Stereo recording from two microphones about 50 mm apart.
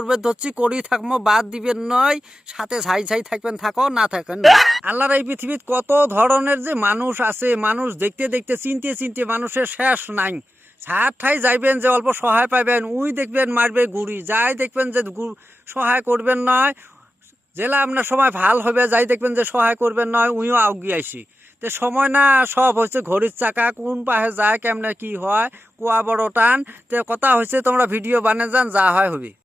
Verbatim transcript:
ধরছি করি থাকবো, বাদ দিবেন নয়, সাথে ছাই ছাই থাকবেন থাকো, না থাকেন। আল্লাহর এই পৃথিবীতে কত ধরনের যে মানুষ আছে, মানুষ দেখতে দেখতে চিনতে চিনতে মানুষের শেষ নাই। সার ঠাই যাইবেন যে অল্প সহায় পাইবেন, উই দেখবেন মারবে গুড়ি, যাই দেখবেন যে সহায় করবেন নয়, জেলা আপনার সময় ভাল হবে, যাই দেখবেন যে সহায় করবেন নয়, উইও আউগিয়ে আইসি। তো সময় না সব হচ্ছে ঘড়ির চাকা, কোন পাহে যায় কেমনে কি হয়, কুয়া বড় টান। তো কথা হচ্ছে তোমরা ভিডিও বানিয়ে যান, যা হয় হবে।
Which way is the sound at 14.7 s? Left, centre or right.
Right.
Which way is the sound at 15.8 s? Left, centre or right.
Right.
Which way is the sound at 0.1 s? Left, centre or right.
Centre.